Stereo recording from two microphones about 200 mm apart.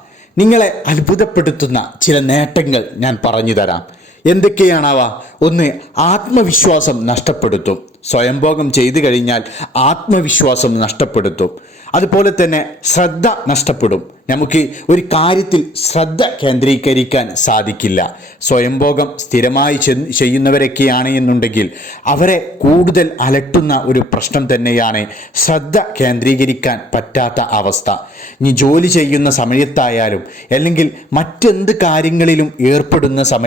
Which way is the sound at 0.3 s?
40° left (ahead or behind).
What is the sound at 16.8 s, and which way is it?
A man's voice, 30° left (ahead or behind).